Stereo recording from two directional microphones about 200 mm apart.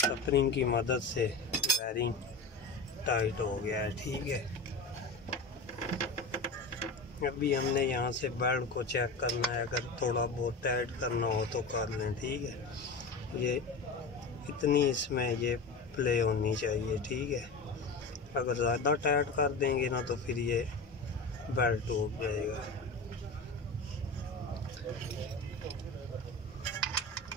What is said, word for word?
Spring की मदद से बेयरिंग टाइट हो गया है। ठीक है, अभी हमने यहाँ से बेल्ट को चेक करना है, अगर थोड़ा बहुत टाइट करना हो तो कर लें। ठीक है, ये इतनी इसमें ये प्ले होनी चाहिए। ठीक है, अगर ज़्यादा टाइट कर देंगे ना तो फिर ये बेल्ट टूट जाएगा।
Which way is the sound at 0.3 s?
60° left (ahead or behind).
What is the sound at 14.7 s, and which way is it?
Speech, 60° left (ahead or behind).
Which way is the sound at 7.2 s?
50° left (ahead or behind).